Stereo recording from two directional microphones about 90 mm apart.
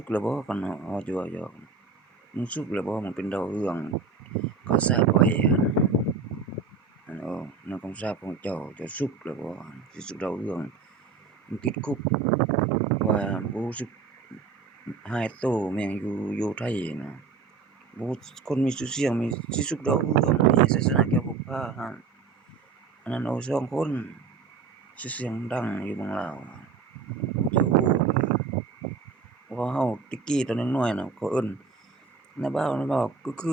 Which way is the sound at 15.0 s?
10° left (ahead or behind).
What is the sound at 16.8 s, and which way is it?
Speech, 15° left (ahead or behind).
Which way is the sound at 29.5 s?
10° left (ahead or behind).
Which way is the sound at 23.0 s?
15° left (ahead or behind).